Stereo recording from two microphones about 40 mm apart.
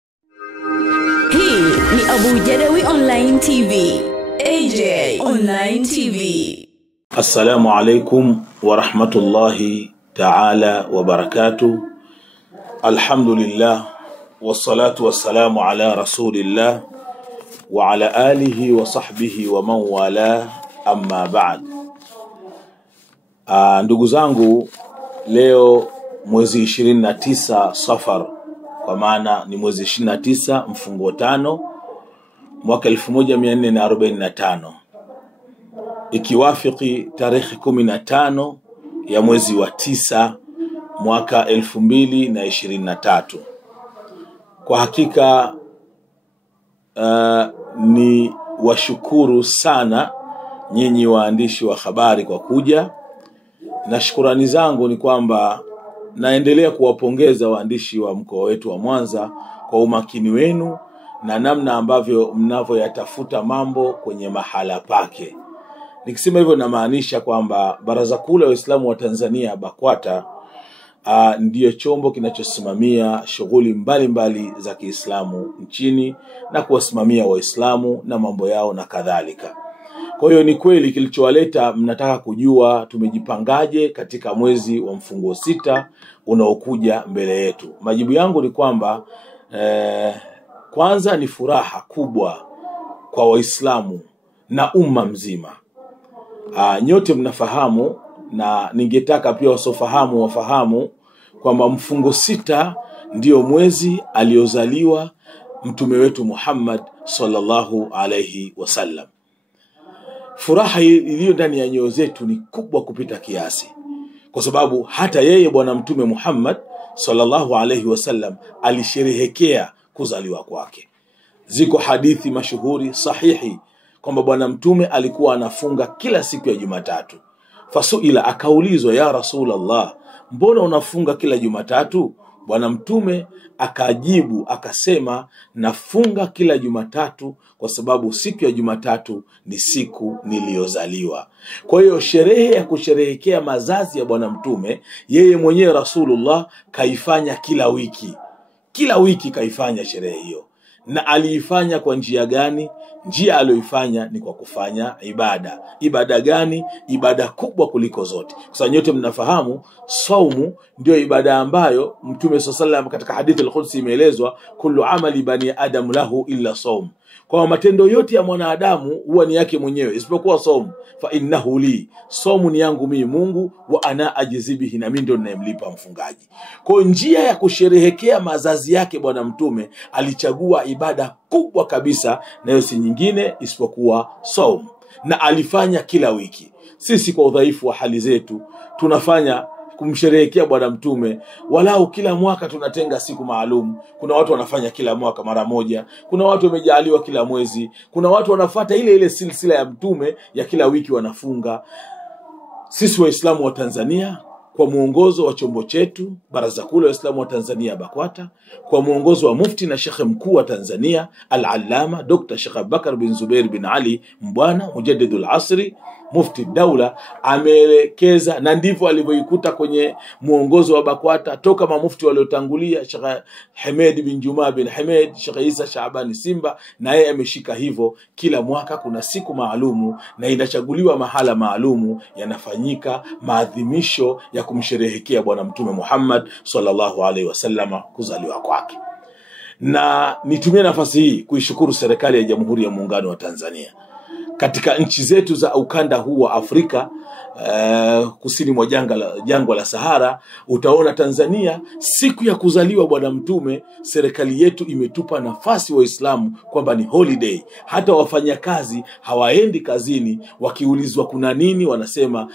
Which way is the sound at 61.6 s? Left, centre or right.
Left.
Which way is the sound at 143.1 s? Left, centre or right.
Left.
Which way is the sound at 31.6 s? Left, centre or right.
Left.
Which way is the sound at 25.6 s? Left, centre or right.
Left.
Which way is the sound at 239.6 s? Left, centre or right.
Left.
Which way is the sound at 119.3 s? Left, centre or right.
Left.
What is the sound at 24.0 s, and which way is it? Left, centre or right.
Speech, left.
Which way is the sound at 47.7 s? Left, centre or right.
Left.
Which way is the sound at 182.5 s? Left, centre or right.
Left.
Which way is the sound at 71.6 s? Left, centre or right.
Left.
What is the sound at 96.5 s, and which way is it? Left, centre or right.
A man's voice, left.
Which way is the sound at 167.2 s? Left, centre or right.
Left.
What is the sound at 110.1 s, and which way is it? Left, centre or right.
A man's voice, left.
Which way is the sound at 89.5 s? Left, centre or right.
Left.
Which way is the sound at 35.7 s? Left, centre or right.
Left.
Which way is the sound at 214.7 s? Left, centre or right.
Left.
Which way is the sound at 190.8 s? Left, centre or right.
Left.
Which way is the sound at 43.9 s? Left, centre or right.
Left.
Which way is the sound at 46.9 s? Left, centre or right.
Left.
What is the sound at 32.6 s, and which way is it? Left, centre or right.
Speech, left.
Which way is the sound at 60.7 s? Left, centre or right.
Left.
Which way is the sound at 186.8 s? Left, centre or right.
Left.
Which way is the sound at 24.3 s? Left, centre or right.
Left.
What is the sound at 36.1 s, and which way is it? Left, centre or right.
Speech, left.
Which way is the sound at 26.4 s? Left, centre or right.
Left.